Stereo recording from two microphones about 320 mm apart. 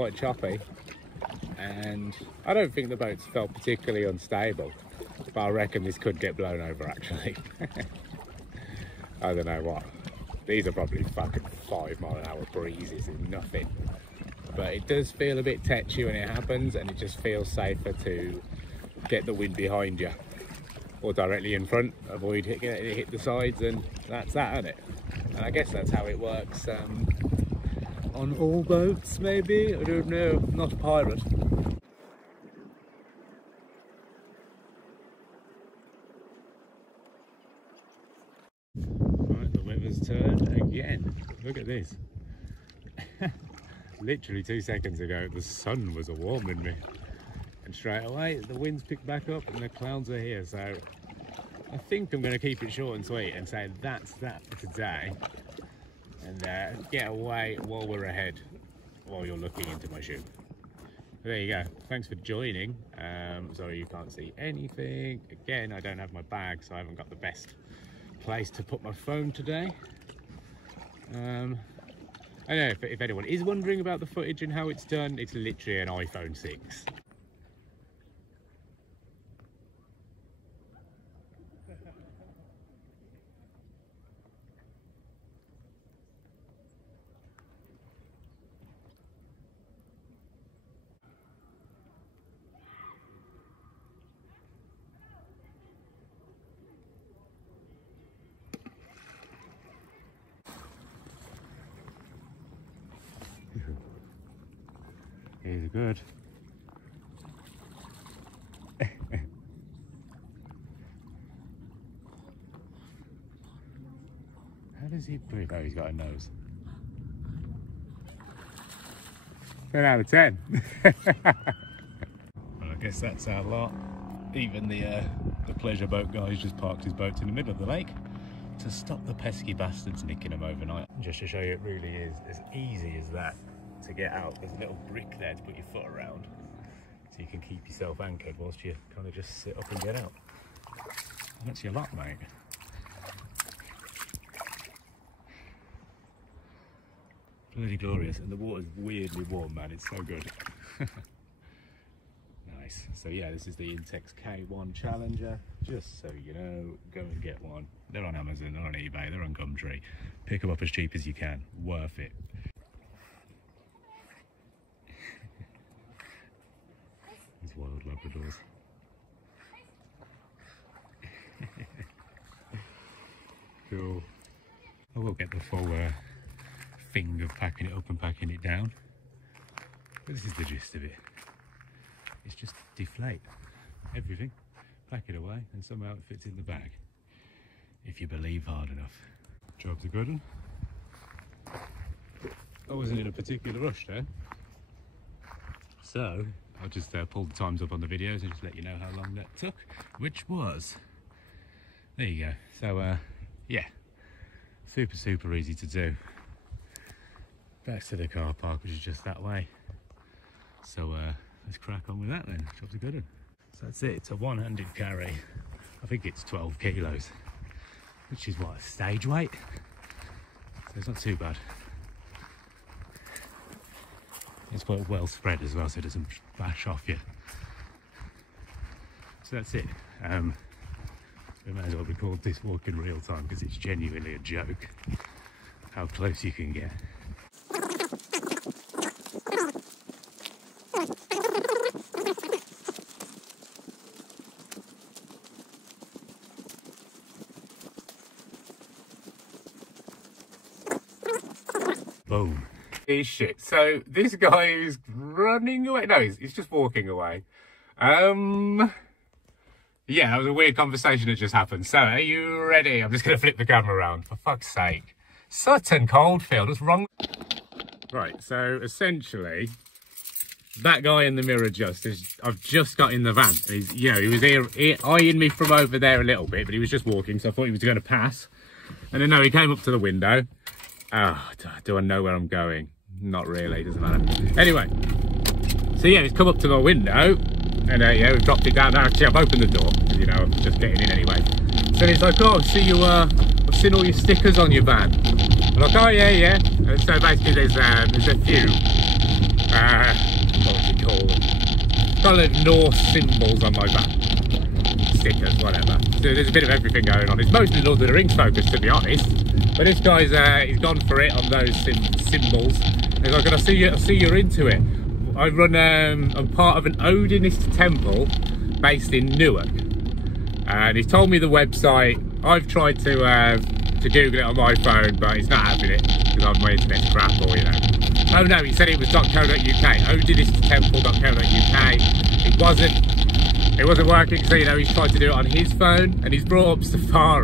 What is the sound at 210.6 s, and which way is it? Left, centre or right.
Speech, centre.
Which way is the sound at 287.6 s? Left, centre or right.
Centre.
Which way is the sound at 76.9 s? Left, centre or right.
Left.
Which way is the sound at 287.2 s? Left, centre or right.
Right.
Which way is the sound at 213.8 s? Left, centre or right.
Centre.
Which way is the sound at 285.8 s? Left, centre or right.
Centre.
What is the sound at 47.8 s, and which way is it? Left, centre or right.
Speech, centre.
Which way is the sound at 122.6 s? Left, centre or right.
Right.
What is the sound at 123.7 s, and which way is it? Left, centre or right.
Speech, centre.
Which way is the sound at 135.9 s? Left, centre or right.
Centre.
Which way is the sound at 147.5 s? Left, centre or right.
Centre.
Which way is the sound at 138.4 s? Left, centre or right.
Centre.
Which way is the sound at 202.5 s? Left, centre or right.
Centre.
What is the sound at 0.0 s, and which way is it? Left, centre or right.
Speech, centre.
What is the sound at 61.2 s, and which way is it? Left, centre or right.
Speech, centre.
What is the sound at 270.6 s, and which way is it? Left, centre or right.
Speech, centre.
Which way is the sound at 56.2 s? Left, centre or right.
Centre.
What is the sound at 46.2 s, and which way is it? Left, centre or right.
Speech, left.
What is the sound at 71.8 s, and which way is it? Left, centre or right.
Boat, centre.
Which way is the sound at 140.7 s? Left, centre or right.
Centre.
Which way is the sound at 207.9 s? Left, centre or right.
Right.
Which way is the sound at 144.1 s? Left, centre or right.
Centre.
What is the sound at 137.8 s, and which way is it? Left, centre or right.
Speech, right.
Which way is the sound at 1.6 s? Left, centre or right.
Centre.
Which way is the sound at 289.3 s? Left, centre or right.
Right.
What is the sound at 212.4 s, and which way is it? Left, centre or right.
Speech, centre.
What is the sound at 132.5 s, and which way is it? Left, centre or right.
Speech, right.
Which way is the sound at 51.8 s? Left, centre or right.
Centre.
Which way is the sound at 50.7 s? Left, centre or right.
Left.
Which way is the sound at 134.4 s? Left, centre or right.
Centre.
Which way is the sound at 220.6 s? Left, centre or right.
Centre.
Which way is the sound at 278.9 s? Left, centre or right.
Centre.